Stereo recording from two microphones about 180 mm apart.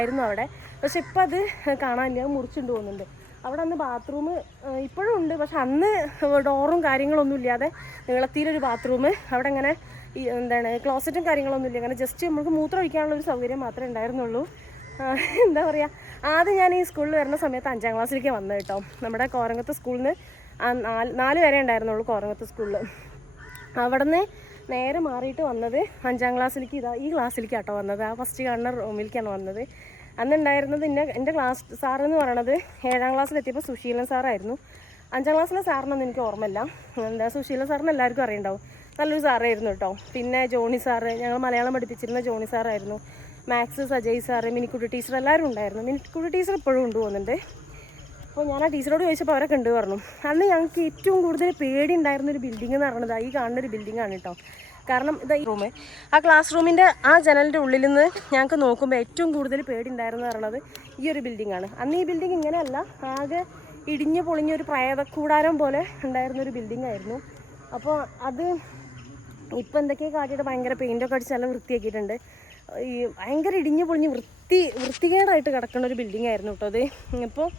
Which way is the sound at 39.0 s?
15° left (ahead or behind).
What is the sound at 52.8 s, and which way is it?
A woman's voice, 5° right (ahead or behind).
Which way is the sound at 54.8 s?
10° right (ahead or behind).